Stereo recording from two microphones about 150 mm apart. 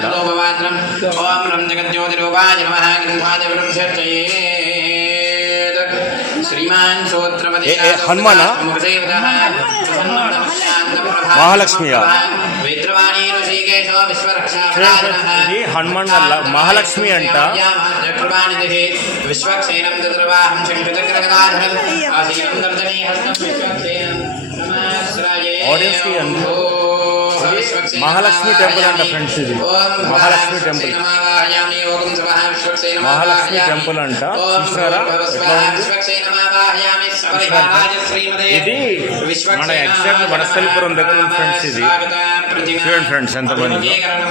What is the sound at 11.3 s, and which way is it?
A man's voice, 15° left (ahead or behind).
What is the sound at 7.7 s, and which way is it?
A man's voice, 15° left (ahead or behind).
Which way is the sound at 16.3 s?
15° left (ahead or behind).